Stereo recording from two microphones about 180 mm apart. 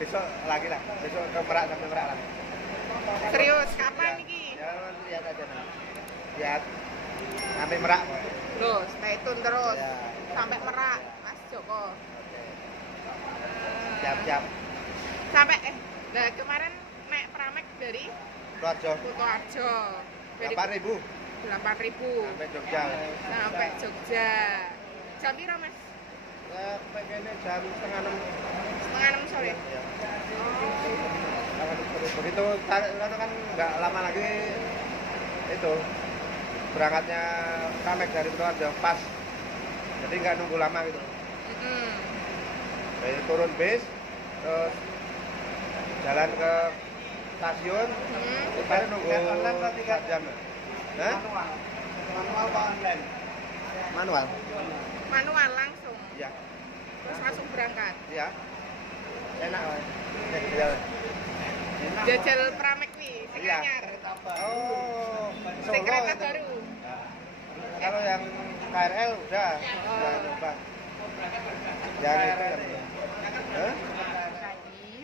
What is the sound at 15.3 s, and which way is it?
Speech, 55° right (ahead or behind).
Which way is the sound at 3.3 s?
50° right (ahead or behind).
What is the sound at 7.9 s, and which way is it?
Speech, 5° left (ahead or behind).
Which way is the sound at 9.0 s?
20° right (ahead or behind).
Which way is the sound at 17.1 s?
50° right (ahead or behind).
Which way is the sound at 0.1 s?
15° left (ahead or behind).